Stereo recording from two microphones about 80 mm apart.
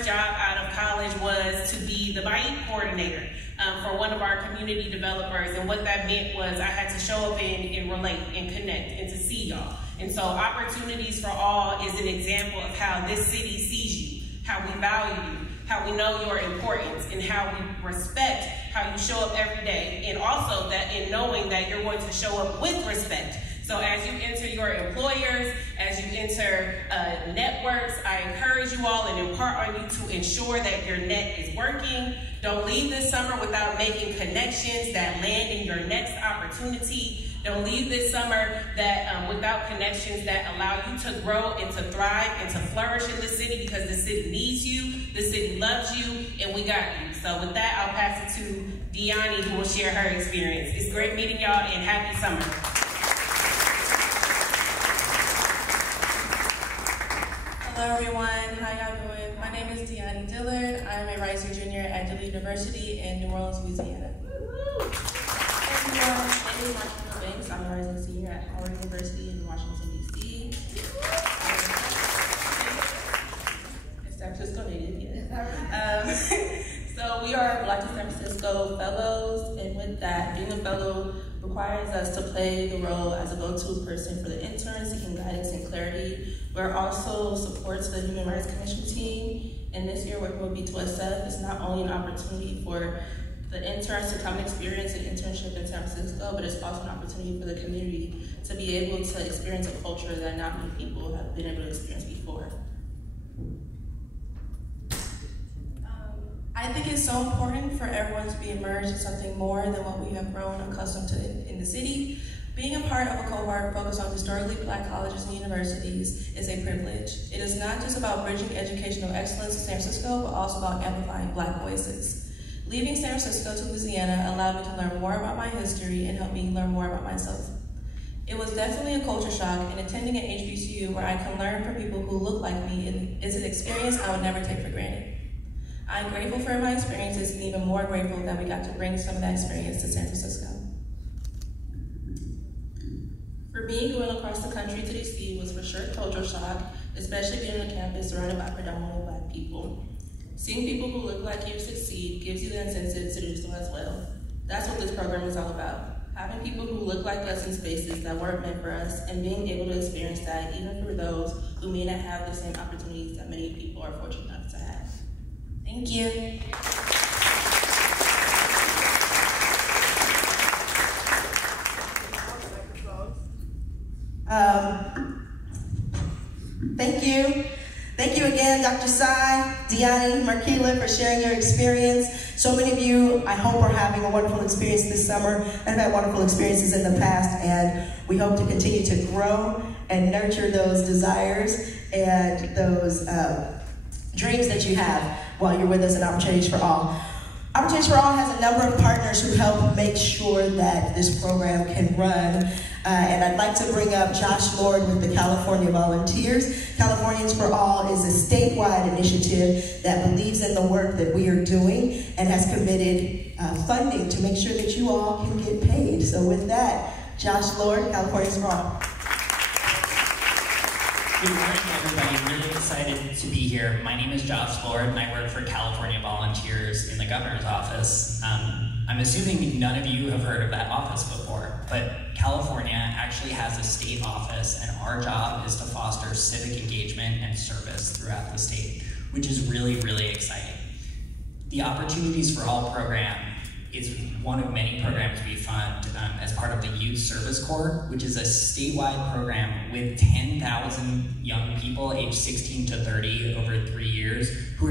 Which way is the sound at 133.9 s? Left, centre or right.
Centre.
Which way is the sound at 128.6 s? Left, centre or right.
Centre.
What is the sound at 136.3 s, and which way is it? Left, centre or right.
A woman's voice, centre.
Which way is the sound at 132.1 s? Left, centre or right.
Centre.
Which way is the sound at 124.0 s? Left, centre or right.
Centre.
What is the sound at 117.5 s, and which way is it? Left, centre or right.
A woman's voice, centre.